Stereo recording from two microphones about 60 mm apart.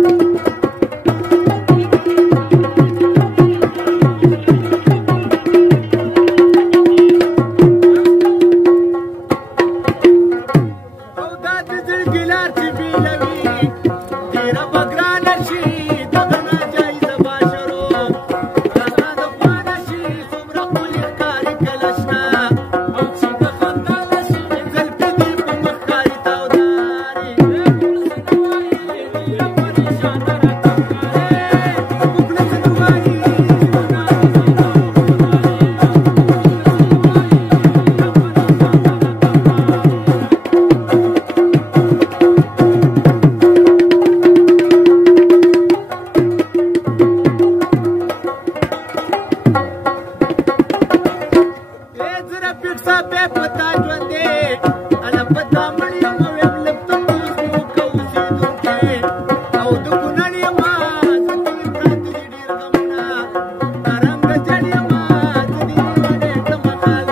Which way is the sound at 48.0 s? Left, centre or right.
Left.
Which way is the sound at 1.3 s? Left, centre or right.
Left.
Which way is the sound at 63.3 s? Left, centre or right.
Left.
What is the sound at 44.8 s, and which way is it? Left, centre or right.
Music, centre.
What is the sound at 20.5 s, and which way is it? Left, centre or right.
Music, left.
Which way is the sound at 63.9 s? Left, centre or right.
Left.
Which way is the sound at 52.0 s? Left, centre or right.
Left.